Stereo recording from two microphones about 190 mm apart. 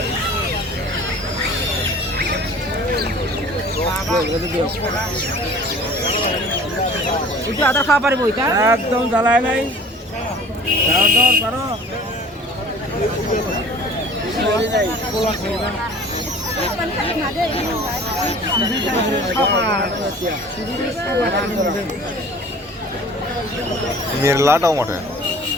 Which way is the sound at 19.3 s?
65° right (ahead or behind).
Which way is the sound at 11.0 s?
50° right (ahead or behind).